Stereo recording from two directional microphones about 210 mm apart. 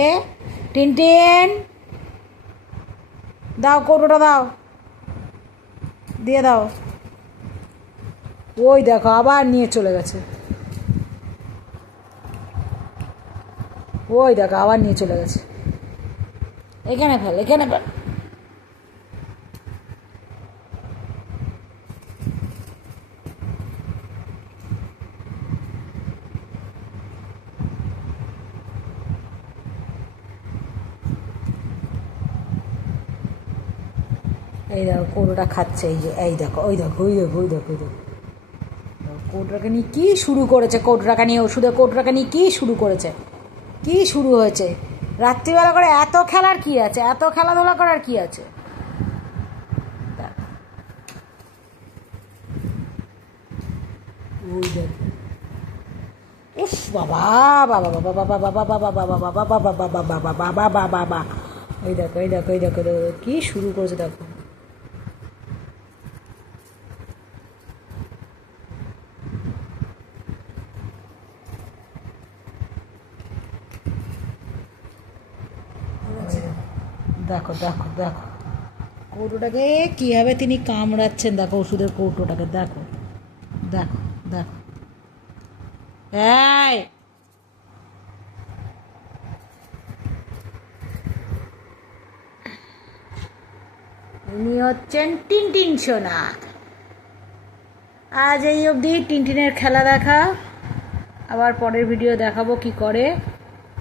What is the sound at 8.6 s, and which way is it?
Speech, 15° left (ahead or behind).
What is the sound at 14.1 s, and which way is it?
Speech, 15° left (ahead or behind).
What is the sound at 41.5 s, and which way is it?
Speech, 15° left (ahead or behind).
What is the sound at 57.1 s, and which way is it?
Speech, 25° left (ahead or behind).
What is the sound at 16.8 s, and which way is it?
Speech, 25° left (ahead or behind).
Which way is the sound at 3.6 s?
15° left (ahead or behind).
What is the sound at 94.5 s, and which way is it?
A woman's voice, 15° left (ahead or behind).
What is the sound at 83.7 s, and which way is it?
Speech, 40° left (ahead or behind).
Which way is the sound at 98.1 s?
15° left (ahead or behind).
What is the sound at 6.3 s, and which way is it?
Speech, 15° left (ahead or behind).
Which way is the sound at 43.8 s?
15° left (ahead or behind).